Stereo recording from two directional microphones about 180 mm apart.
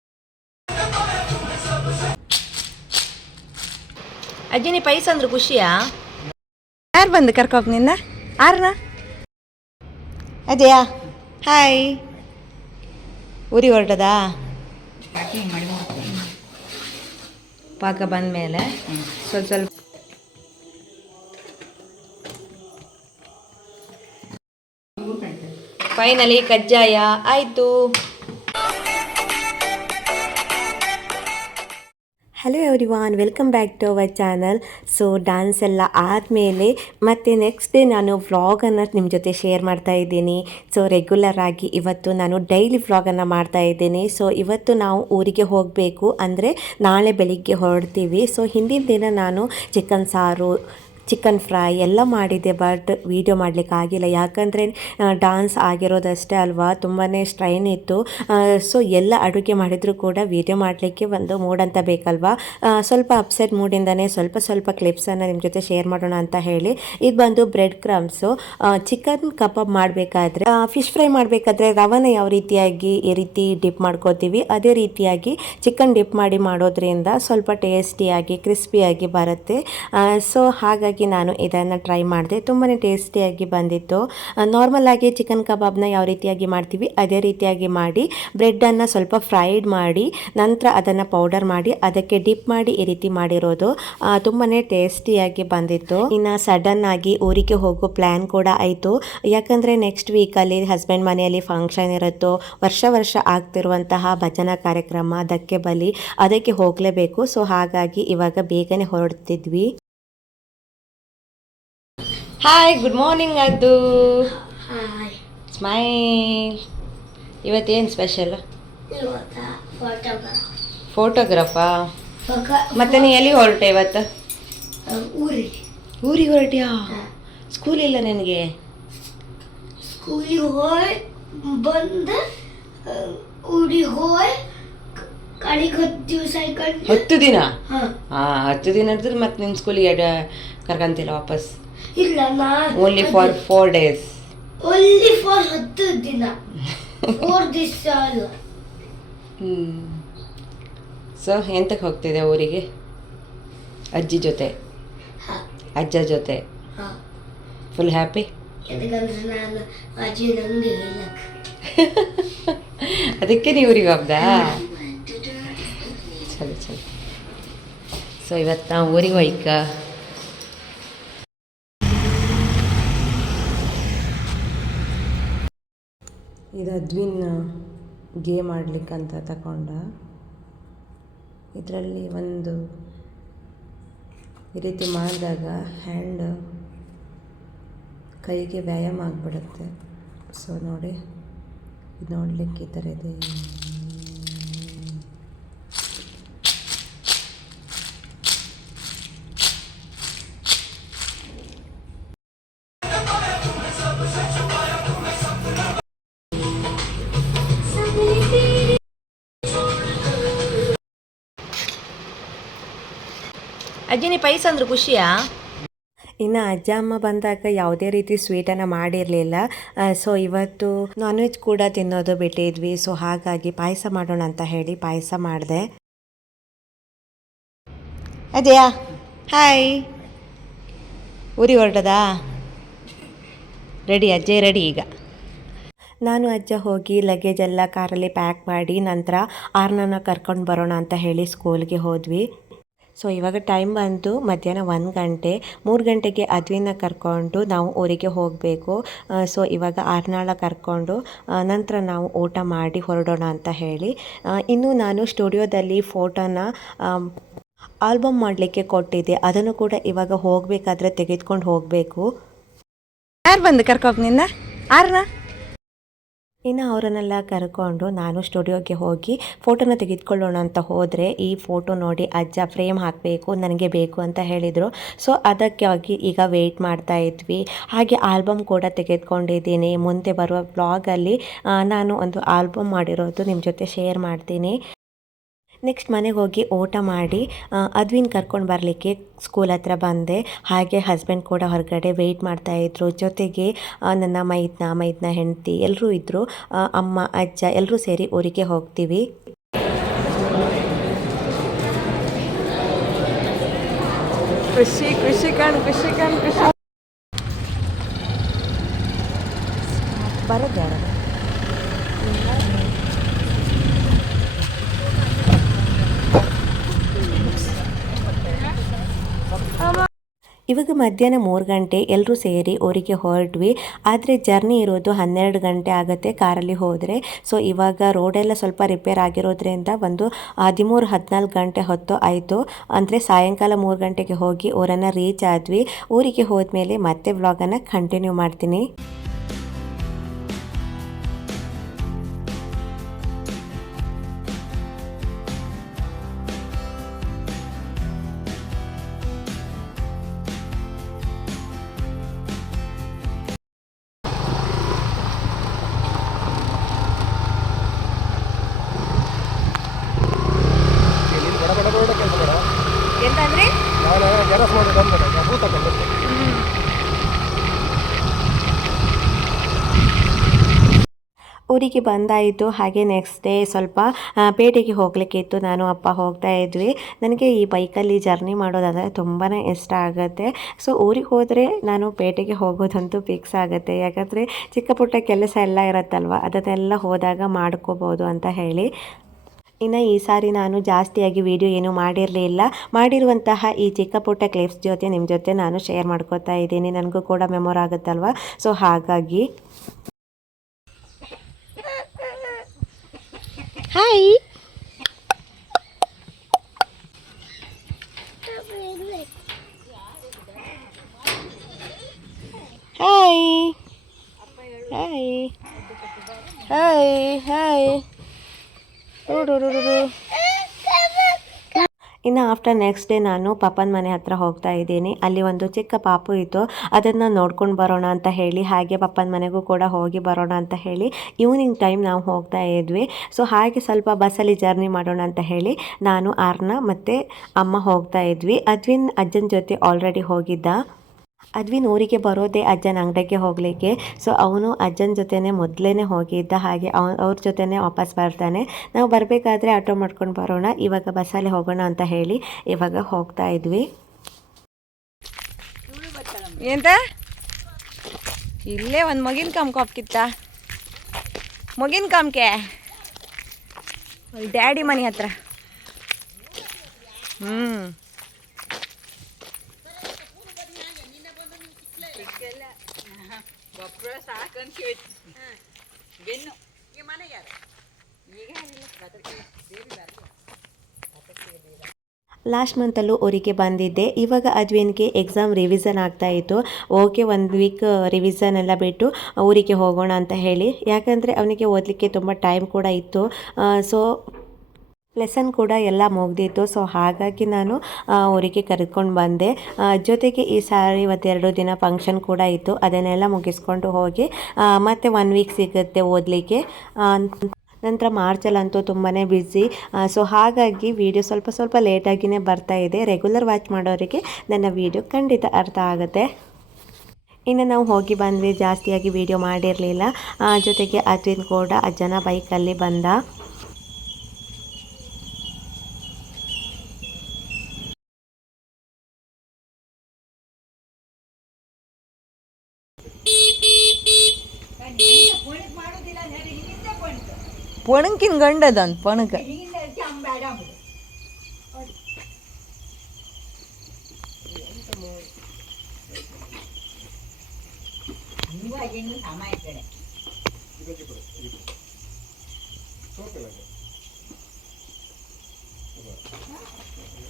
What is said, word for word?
ಅಜ್ಜಿ ನೀ ಪೈಸ ಅಂದ್ರೆ ಖುಷಿಯಾ? ಯಾರು ಬಂದು ಕರ್ಕೋಕ್ ನಿನ್ನ? ಆರ್ನ ಅಜಯ ಹಾಯ್. ಊರಿಗೆ ಹೊರಟದಾ? ಪಾಕ ಬಂದಮೇಲೆ ಸ್ವಲ್ಪ ಸ್ವಲ್ಪ ಫೈನಲಿ ಕಜ್ಜಾಯ ಆಯಿತು. Hello everyone, welcome back to our channel. So dance ಎಲ್ಲ ಆದಮೇಲೆ ಮತ್ತು ನೆಕ್ಸ್ಟ್ ಡೇ ನಾನು ವ್ಲಾಗನ್ನು ನಿಮ್ಮ ಜೊತೆ ಶೇರ್ ಮಾಡ್ತಾ ಇದ್ದೀನಿ. ಸೊ ರೆಗ್ಯುಲರ್ ಆಗಿ ಇವತ್ತು ನಾನು ಡೈಲಿ ವ್ಲಾಗನ್ನು ಮಾಡ್ತಾ ಇದ್ದೀನಿ. ಸೊ ಇವತ್ತು ನಾವು ಊರಿಗೆ ಹೋಗಬೇಕು, ಅಂದರೆ ನಾಳೆ ಬೆಳಿಗ್ಗೆ ಹೊರಡ್ತೀವಿ. ಸೊ ಹಿಂದಿನ ದಿನ ನಾನು ಚಿಕನ್ ಸಾರು, ಚಿಕನ್ ಫ್ರೈ ಎಲ್ಲ ಮಾಡಿದ್ದೆ, ಬಟ್ ವೀಡಿಯೋ ಮಾಡಲಿಕ್ಕೆ ಆಗಿಲ್ಲ. ಯಾಕಂದರೆ ಡ್ಯಾನ್ಸ್ ಆಗಿರೋದಷ್ಟೇ ಅಲ್ವಾ, ತುಂಬಾ ಸ್ಟ್ರೈನ್ ಇತ್ತು. ಸೊ ಎಲ್ಲ ಅಡುಗೆ ಮಾಡಿದರೂ ಕೂಡ ವೀಡಿಯೋ ಮಾಡಲಿಕ್ಕೆ ಒಂದು ಮೂಡ್ ಅಂತ ಬೇಕಲ್ವಾ. ಸ್ವಲ್ಪ ಅಪ್ಸೆಟ್ ಮೂಡಿಂದನೇ ಸ್ವಲ್ಪ ಸ್ವಲ್ಪ ಕ್ಲಿಪ್ಸನ್ನು ನಿಮ್ಮ ಜೊತೆ ಶೇರ್ ಮಾಡೋಣ ಅಂತ ಹೇಳಿ. ಇದು ಬಂದು ಬ್ರೆಡ್ ಕ್ರಮ್ಸು. ಚಿಕನ್ ಕಬಾಬ್ ಮಾಡಬೇಕಾದ್ರೆ, ಫಿಶ್ ಫ್ರೈ ಮಾಡಬೇಕಾದ್ರೆ ರವನ ಯಾವ ರೀತಿಯಾಗಿ ಈ ರೀತಿ ಡಿಪ್ ಮಾಡ್ಕೋತೀವಿ, ಅದೇ ರೀತಿಯಾಗಿ ಚಿಕನ್ ಡಿಪ್ ಮಾಡಿ ಮಾಡೋದ್ರಿಂದ ಸ್ವಲ್ಪ ಟೇಸ್ಟಿಯಾಗಿ ಕ್ರಿಸ್ಪಿಯಾಗಿ ಬರುತ್ತೆ. ಸೊ ಹಾಗಾಗಿ ನಾನು ಇದನ್ನು ಟ್ರೈ ಮಾಡಿದೆ, ತುಂಬಾ ಟೇಸ್ಟಿಯಾಗಿ ಬಂದಿತ್ತು. ನಾರ್ಮಲ್ ಆಗಿ ಚಿಕನ್ ಕಬಾಬ್ನ ಯಾವ ರೀತಿಯಾಗಿ ಮಾಡ್ತೀವಿ ಅದೇ ರೀತಿಯಾಗಿ ಮಾಡಿ ಬ್ರೆಡ್ಡನ್ನು ಸ್ವಲ್ಪ ಫ್ರೈಡ್ ಮಾಡಿ ನಂತರ ಅದನ್ನು ಪೌಡರ್ ಮಾಡಿ ಅದಕ್ಕೆ ಡಿಪ್ ಮಾಡಿ ಈ ರೀತಿ ಮಾಡಿರೋದು ತುಂಬಾ ಟೇಸ್ಟಿಯಾಗಿ ಬಂದಿತ್ತು. ಇನ್ನು ಸಡನ್ ಆಗಿ ಊರಿಗೆ ಹೋಗೋ ಪ್ಲ್ಯಾನ್ ಕೂಡ ಆಯಿತು. ಯಾಕಂದರೆ ನೆಕ್ಸ್ಟ್ ವೀಕಲ್ಲಿ ಹಸ್ಬೆಂಡ್ ಮನೆಯಲ್ಲಿ ಫಂಕ್ಷನ್ ಇರುತ್ತೋ, ವರ್ಷ ವರ್ಷ ಆಗ್ತಿರುವಂತಹ ಭಜನಾ ಕಾರ್ಯಕ್ರಮ ಅದಕ್ಕೆ ಬಲಿ, ಅದಕ್ಕೆ ಹೋಗಲೇಬೇಕು. ಸೊ ಹಾಗಾಗಿ ಇವಾಗ ಬೇಗನೆ ಹೊರಡ್ತಿದ್ವಿ. Hi, good morning. ಅದು ಹಾಯ್ ಸ್ಮೈಲ್. ಇವತ್ತೇನು ಸ್ಪೆಷಲ್? ಫೋಟೋಗ್ರಾಫಾ? ಮತ್ತೆ ನೀ ಎಲ್ಲಿ ಹೊರಟೆ ಇವತ್ತು? ಊರಿಗೆ. ಊರಿಗೆ ಹೊರಟ್ಯಾ? ಸ್ಕೂಲ್ ಇಲ್ಲ ನಿನಗೆ? ಸ್ಕೂಲಿಗೆ ಹೋಗಿ ಬಂದು ಊರಿಗೆ ಹೋಗಿ ಕಡೆಗೆ ಹತ್ತು ದಿವಸ ಹತ್ತು ದಿನ ಹಾಂ ಹತ್ತು ದಿನ ಅಂದ್ರೆ ಮತ್ತೆ ನಿನ್ನ ಸ್ಕೂಲಿಗೆ ಕರ್ಕಂತಿಲ್ಲ ವಾಪಸ್? ಇಲ್ಲ, ನಾನು only for four days. Only for ಹತ್ತು ದಿನ, ಫೋರ್ ದಿವಸ ಅಲ್ಲ. ಹ್ಞೂ. ಸೊ ಎಂತಕ್ಕೆ ಹೋಗ್ತಿದೆ ಊರಿಗೆ? ಅಜ್ಜಿ ಜೊತೆ, ಅಜ್ಜ ಜೊತೆ. Full happy? ನಾನು ಅಜ್ಜಿ ನಂಗೆ ಅದಕ್ಕೆ ನೀವು ಊರಿಗೆ ಹೋಗ್ದಾ? ಚಲೋ ಚಲೋ. ಸೊ ಇವತ್ತು ನಾವು ಊರಿಗೆ ಹೋಯ್ಕ. ಇದು ಅದ್ವಿನ್ ಗೇಮ್ ಆಡ್ಲಿಕ್ಕಂತ ತಗೊಂಡ. ಇದರಲ್ಲಿ ಒಂದು ಈ ರೀತಿ ಮಾಡಿದಾಗ ಹ್ಯಾಂಡ್ ಕೈಗೆ ವ್ಯಾಯಾಮ ಆಗಿಬಿಡುತ್ತೆ. ಸೊ ನೋಡಿ, ಇದು ನೋಡಲಿಕ್ಕೆ ಈ ಥರ ಇದೆ. ಅಜ್ಜಿ ನೀ ಪೈಸ ಅಂದ್ರೆ ಖುಷಿಯಾ? ಇನ್ನು ಅಜ್ಜ ಅಮ್ಮ ಬಂದಾಗ ಯಾವುದೇ ರೀತಿ ಸ್ವೀಟನ್ನು ಮಾಡಿರಲಿಲ್ಲ. ಸೊ ಇವತ್ತು ನಾನ್ ವೆಜ್ ಕೂಡ ತಿನ್ನೋದು ಬಿಟ್ಟಿದ್ವಿ. ಸೊ ಹಾಗಾಗಿ ಪಾಯಸ ಮಾಡೋಣ ಅಂತ ಹೇಳಿ ಪಾಯಸ ಮಾಡಿದೆ. ಅಜಯ ಹಾಯ್. ಊರಿಗೆ ಹೊರಟದಾ? ರೆಡಿ? ಅಜ್ಜಯ್ ರೆಡಿ ಈಗ. ನಾನು ಅಜ್ಜ ಹೋಗಿ ಲಗೇಜ್ ಎಲ್ಲ ಕಾರಲ್ಲಿ ಪ್ಯಾಕ್ ಮಾಡಿ ನಂತರ ಆರ್ನನ ಕರ್ಕೊಂಡು ಬರೋಣ ಅಂತ ಹೇಳಿ ಸ್ಕೂಲ್ಗೆ ಹೋದ್ವಿ. ಸೊ ಇವಾಗ ಟೈಮ್ ಬಂತು ಮಧ್ಯಾಹ್ನ ಒಂದು ಗಂಟೆ. ಮೂರು ಗಂಟೆಗೆ ಅದ್ವಿನ ಕರ್ಕೊಂಡು ನಾವು ಊರಿಗೆ ಹೋಗಬೇಕು. ಸೊ ಇವಾಗ ಆರ್ನಾಳ ಕರ್ಕೊಂಡು ನಂತರ ನಾವು ಊಟ ಮಾಡಿ ಹೊರಡೋಣ ಅಂತ ಹೇಳಿ. ಇನ್ನು ನಾನು ಸ್ಟುಡಿಯೋದಲ್ಲಿ ಫೋಟೋನ ಆಲ್ಬಮ್ ಮಾಡಲಿಕ್ಕೆ ಕೊಟ್ಟಿದ್ದೆ, ಅದನ್ನು ಕೂಡ ಇವಾಗ ಹೋಗಬೇಕಾದ್ರೆ ತೆಗೆದುಕೊಂಡು ಹೋಗಬೇಕು. ಯಾರು ಬಂದು ಕರ್ಕೋಕ್ ನಿನ್ನ? ಆರ್ನ ಇನ್ನು ಅವರನ್ನೆಲ್ಲ ಕರ್ಕೊಂಡು ನಾನು ಸ್ಟುಡಿಯೋಗೆ ಹೋಗಿ ಫೋಟೋನ ತೆಗೆದುಕೊಳ್ಳೋಣ ಅಂತ ಹೋದರೆ ಈ ಫೋಟೋ ನೋಡಿ ಅಜ್ಜ ಫ್ರೇಮ್ ಹಾಕಬೇಕು ನನಗೆ ಬೇಕು ಅಂತ ಹೇಳಿದರು. ಸೊ ಅದಕ್ಕಾಗಿ ಈಗ ವೆಯ್ಟ್ ಮಾಡ್ತಾ ಇದ್ವಿ. ಹಾಗೆ ಆಲ್ಬಮ್ ಕೂಡ ತೆಗೆದುಕೊಂಡಿದ್ದೀನಿ. ಮುಂದೆ ಬರುವ ಬ್ಲಾಗಲ್ಲಿ ನಾನು ಒಂದು ಆಲ್ಬಮ್ ಮಾಡಿರೋದು ನಿಮ್ಮ ಜೊತೆ ಶೇರ್ ಮಾಡ್ತೀನಿ. ನೆಕ್ಸ್ಟ್ ಮನೆಗೆ ಹೋಗಿ ಊಟ ಮಾಡಿ ಅದ್ವಿನ್ ಕರ್ಕೊಂಡು ಬರಲಿಕ್ಕೆ ಸ್ಕೂಲ್ ಹತ್ರ ಬಂದೆ. ಹಾಗೆ ಹಸ್ಬೆಂಡ್ ಕೂಡ ಹೊರಗಡೆ ವೆಯ್ಟ್ ಮಾಡ್ತಾಯಿದ್ರು. ಜೊತೆಗೆ ನನ್ನ ಮೈದ್ನ ಮೈದ್ನ ಹೆಂಡತಿ ಎಲ್ಲರೂ ಇದ್ದರು. ಅಮ್ಮ ಅಜ್ಜ ಎಲ್ಲರೂ ಸೇರಿ ಊರಿಗೆ ಹೋಗ್ತೀವಿ. ಖುಷಿ ಖುಷಿ ಕಣ್ ಖುಷಿ ಕಣ್ ಖುಷಿ ಬರೋದಾರ ಇವಾಗ ಮಧ್ಯಾಹ್ನ ಮೂರು ಗಂಟೆ ಎಲ್ಲರೂ ಸೇರಿ ಊರಿಗೆ ಹೊರಟ್ವಿ. ಆದರೆ ಜರ್ನಿ ಇರೋದು ಹನ್ನೆರಡು ಗಂಟೆ ಆಗುತ್ತೆ ಕಾರಲ್ಲಿ ಹೋದರೆ. ಸೊ ಇವಾಗ ರೋಡೆಲ್ಲ ಸ್ವಲ್ಪ ರಿಪೇರ್ ಆಗಿರೋದ್ರಿಂದ ಒಂದು ಹದಿಮೂರು ಹದಿನಾಲ್ಕು ಗಂಟೆ ಹೊತ್ತು ಆಯಿತು. ಅಂದರೆ ಸಾಯಂಕಾಲ ಮೂರು ಗಂಟೆಗೆ ಹೋಗಿ ಊರನ್ನು ರೀಚ್ ಆದ್ವಿ. ಊರಿಗೆ ಹೋದ್ಮೇಲೆ ಮತ್ತೆ ವ್ಲಾಗನ್ನು ಕಂಟಿನ್ಯೂ ಮಾಡ್ತೀನಿ. ಎಂತಂದ್ರೆ ಊರಿಗೆ ಬಂದಾಯಿತು. ಹಾಗೆ ನೆಕ್ಸ್ಟ್ ಡೇ ಸ್ವಲ್ಪ ಪೇಟೆಗೆ ಹೋಗಲಿಕ್ಕಿತ್ತು. ನಾನು ಅಪ್ಪ ಹೋಗ್ತಾ ಇದ್ವಿ. ನನಗೆ ಈ ಬೈಕಲ್ಲಿ ಜರ್ನಿ ಮಾಡೋದಂದರೆ ತುಂಬಾ ಇಷ್ಟ ಆಗುತ್ತೆ. ಸೊ ಊರಿಗೆ ಹೋದರೆ ನಾನು ಪೇಟೆಗೆ ಹೋಗೋದಂತೂ ಫಿಕ್ಸ್ ಆಗುತ್ತೆ. ಯಾಕಂದರೆ ಚಿಕ್ಕ ಪುಟ್ಟ ಕೆಲಸ ಎಲ್ಲ ಇರುತ್ತಲ್ವ, ಅದನ್ನೆಲ್ಲ ಹೋದಾಗ ಮಾಡ್ಕೋಬೋದು ಅಂತ ಹೇಳಿ. ಇನ್ನು ಈ ಸಾರಿ ನಾನು ಜಾಸ್ತಿಯಾಗಿ ವಿಡಿಯೋ ಏನೂ ಮಾಡಿರಲಿಲ್ಲ. ಮಾಡಿರುವಂತಹ ಈ ಚಿಕ್ಕ ಪುಟ್ಟ ಕ್ಲಿಪ್ಸ್ ಜೊತೆ ನಿಮ್ಮ ಜೊತೆ ನಾನು ಶೇರ್ ಮಾಡ್ಕೋತಾ ಇದ್ದೀನಿ. ನನಗೂ ಕೂಡ ಮೆಮೊರಿ ಆಗುತ್ತಲ್ವ. ಸೊ ಹಾಗಾಗಿ hi hi hi hi hi ಇನ್ನು ಆಫ್ಟರ್ ನೆಕ್ಸ್ಟ್ ಡೇ ನಾನು ಪಾಪನ ಮನೆ ಹತ್ರ ಹೋಗ್ತಾ ಇದ್ದೀನಿ. ಅಲ್ಲಿ ಒಂದು ಚಿಕ್ಕ ಪಾಪು ಇತ್ತು, ಅದನ್ನು ನೋಡ್ಕೊಂಡು ಬರೋಣ ಅಂತ ಹೇಳಿ, ಹಾಗೆ ಪಾಪನ ಮನೆಗೂ ಕೂಡ ಹೋಗಿ ಬರೋಣ ಅಂತ ಹೇಳಿ ಈವ್ನಿಂಗ್ ಟೈಮ್ ನಾವು ಹೋಗ್ತಾ ಇದ್ವಿ. ಸೊ ಹಾಗೆ ಸ್ವಲ್ಪ ಬಸ್ಸಲ್ಲಿ ಜರ್ನಿ ಮಾಡೋಣ ಅಂತ ಹೇಳಿ ನಾನು ಆರ್ನ ಮತ್ತು ಅಮ್ಮ ಹೋಗ್ತಾ ಇದ್ವಿ. ಅದ್ವಿನ್ ಅಜ್ಜನ ಜೊತೆ ಆಲ್ರೆಡಿ ಹೋಗಿದ್ದ. ಅದ್ವಿನ್ ಊರಿಗೆ ಬರೋದೇ ಅಜ್ಜನ ಅಂಗಡಿಗೆ ಹೋಗಲಿಕ್ಕೆ. ಸೊ ಅವನು ಅಜ್ಜನ ಜೊತೆನೇ ಮೊದಲೇ ಹೋಗಿದ್ದ. ಹಾಗೆ ಅವ ಅವ್ರ ಜೊತೆನೇ ವಾಪಸ್ ಬರ್ತಾನೆ. ನಾವು ಬರಬೇಕಾದ್ರೆ ಆಟೋ ಮಾಡ್ಕೊಂಡು ಬರೋಣ, ಇವಾಗ ಬಸ್ಸಲ್ಲಿ ಹೋಗೋಣ ಅಂತ ಹೇಳಿ ಇವಾಗ ಹೋಗ್ತಾ ಇದ್ವಿ. ಎಂತ ಇಲ್ಲೇ ಒಂದು ಮಗಿನ ಕಾಮ್ಕೊಪ್ಕಿತ್ತ ಮಗಿನ ಕಾಮ್ಕೆ ಡ್ಯಾಡಿ ಮನೆ ಹತ್ರ. ಹ್ಞೂ ಲಾಸ್ಟ್ ಮಂತಲ್ಲೂ ಊರಿಗೆ ಬಂದಿದ್ದೆ. ಇವಾಗ ಅದ್ವಿನ್ಗೆ ಎಕ್ಸಾಮ್ ರಿವಿಸನ್ ಆಗ್ತಾಯಿತ್ತು. ಓಕೆ ಒಂದು ವೀಕ್ ರಿವಿಸನ್ ಎಲ್ಲ ಬಿಟ್ಟು ಊರಿಗೆ ಹೋಗೋಣ ಅಂತ ಹೇಳಿ, ಯಾಕಂದರೆ ಅವನಿಗೆ ಓದಲಿಕ್ಕೆ ತುಂಬ ಟೈಮ್ ಕೂಡ ಇತ್ತು. ಸೊ ಲೆಸನ್ ಕೂಡ ಎಲ್ಲ ಮುಗ್ದಿತ್ತು. ಸೊ ಹಾಗಾಗಿ ನಾನು ಊರಿಗೆ ಕರೆದುಕೊಂಡು ಬಂದೆ. ಜೊತೆಗೆ ಈ ಸಾರಿ ಇವತ್ತೆರಡು ದಿನ ಫಂಕ್ಷನ್ ಕೂಡ ಇತ್ತು, ಅದನ್ನೆಲ್ಲ ಮುಗಿಸ್ಕೊಂಡು ಹೋಗಿ ಮತ್ತೆ ಒನ್ ವೀಕ್ ಸಿಗುತ್ತೆ ಓದಲಿಕ್ಕೆ. ನಂತರ ಮಾರ್ಚಲ್ಲಂತೂ ತುಂಬಾ ಬ್ಯುಸಿ. ಸೊ ಹಾಗಾಗಿ ವಿಡಿಯೋ ಸ್ವಲ್ಪ ಸ್ವಲ್ಪ ಲೇಟಾಗಿಯೇ ಬರ್ತಾಯಿದೆ. ರೆಗ್ಯುಲರ್ ವಾಚ್ ಮಾಡೋರಿಗೆ ನನ್ನ ವಿಡಿಯೋ ಖಂಡಿತ ಅರ್ಥ ಆಗುತ್ತೆ. ಇನ್ನು ನಾವು ಹೋಗಿ ಬಂದ್ವಿ, ಜಾಸ್ತಿಯಾಗಿ ವಿಡಿಯೋ ಮಾಡಿರಲಿಲ್ಲ. ಜೊತೆಗೆ ಅದ್ವಿನ್ ಕೂಡ ಅಜ್ಜನ ಬೈಕಲ್ಲಿ ಬಂದ. ಪಣಕಿನ ಗಂಡದಂತ ಪಣಕ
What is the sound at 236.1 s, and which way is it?
A woman's voice, 10° right (ahead or behind).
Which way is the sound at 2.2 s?
25° left (ahead or behind).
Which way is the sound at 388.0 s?
5° right (ahead or behind).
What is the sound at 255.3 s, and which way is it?
A woman's voice, 10° right (ahead or behind).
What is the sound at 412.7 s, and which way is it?
A child's voice, 5° left (ahead or behind).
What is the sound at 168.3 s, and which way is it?
A woman's voice, centre (ahead or behind).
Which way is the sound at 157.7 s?
Centre (ahead or behind).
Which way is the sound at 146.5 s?
Centre (ahead or behind).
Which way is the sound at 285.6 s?
10° right (ahead or behind).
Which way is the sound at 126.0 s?
Centre (ahead or behind).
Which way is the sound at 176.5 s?
20° right (ahead or behind).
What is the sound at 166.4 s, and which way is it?
Speech, 10° left (ahead or behind).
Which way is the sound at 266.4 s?
10° right (ahead or behind).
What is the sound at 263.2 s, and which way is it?
Speech, centre (ahead or behind).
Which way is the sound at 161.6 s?
Centre (ahead or behind).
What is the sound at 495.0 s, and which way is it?
A woman's voice, 5° right (ahead or behind).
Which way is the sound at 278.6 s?
5° right (ahead or behind).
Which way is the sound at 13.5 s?
Centre (ahead or behind).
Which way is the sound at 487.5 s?
10° right (ahead or behind).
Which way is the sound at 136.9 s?
5° right (ahead or behind).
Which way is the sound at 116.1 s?
5° left (ahead or behind).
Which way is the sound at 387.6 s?
15° right (ahead or behind).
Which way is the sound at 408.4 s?
70° left (ahead or behind).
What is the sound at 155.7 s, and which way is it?
Speech, centre (ahead or behind).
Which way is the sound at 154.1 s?
Centre (ahead or behind).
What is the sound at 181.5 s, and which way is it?
A woman's voice, 20° right (ahead or behind).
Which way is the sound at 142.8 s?
5° right (ahead or behind).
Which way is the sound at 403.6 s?
Centre (ahead or behind).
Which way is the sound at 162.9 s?
5° right (ahead or behind).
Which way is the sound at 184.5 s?
15° right (ahead or behind).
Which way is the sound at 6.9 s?
Centre (ahead or behind).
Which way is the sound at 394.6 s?
5° right (ahead or behind).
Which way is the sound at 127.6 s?
10° right (ahead or behind).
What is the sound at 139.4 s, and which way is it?
Speech, centre (ahead or behind).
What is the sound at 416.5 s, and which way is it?
Speech, centre (ahead or behind).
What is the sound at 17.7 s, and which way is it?
Speech, 5° left (ahead or behind).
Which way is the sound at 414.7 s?
5° left (ahead or behind).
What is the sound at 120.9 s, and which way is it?
Speech, centre (ahead or behind).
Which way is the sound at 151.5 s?
Centre (ahead or behind).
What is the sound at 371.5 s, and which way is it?
A woman's voice, centre (ahead or behind).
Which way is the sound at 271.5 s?
5° right (ahead or behind).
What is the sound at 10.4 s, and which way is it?
Speech, centre (ahead or behind).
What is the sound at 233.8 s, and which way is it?
A woman's voice, centre (ahead or behind).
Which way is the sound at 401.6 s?
25° left (ahead or behind).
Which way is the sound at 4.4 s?
5° left (ahead or behind).